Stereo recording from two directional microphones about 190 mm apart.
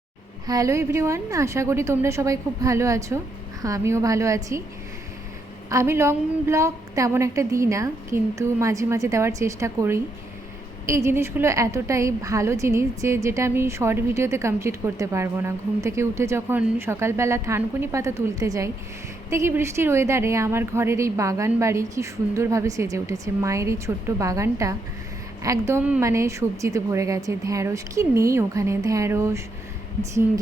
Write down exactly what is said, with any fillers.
Hello everyone, আশা করি তোমরা সবাই খুব ভালো আছো। আমিও ভালো আছি। আমি লং ব্লগ তেমন একটা দিই না, কিন্তু মাঝে মাঝে দেওয়ার চেষ্টা করি। এই জিনিসগুলো এতটাই ভালো জিনিস যে যেটা আমি শর্ট ভিডিওতে কমপ্লিট করতে পারবো না। ঘুম থেকে উঠে যখন সকালবেলা থানকুনি পাতা তুলতে যাই, দেখি বৃষ্টির ওয়েদারে আমার ঘরের এই বাগান বাড়ি কী সুন্দরভাবে সেজে উঠেছে। মায়ের এই ছোট্ট বাগানটা একদম মানে সবজিতে ভরে গেছে। ঢ্যাঁড়স কি নেই ওখানে, ঢ্যাঁড়স, ঝিঙ্গে,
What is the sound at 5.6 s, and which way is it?
A woman's voice, 15° right (ahead or behind).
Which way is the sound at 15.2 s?
15° right (ahead or behind).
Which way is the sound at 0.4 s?
20° right (ahead or behind).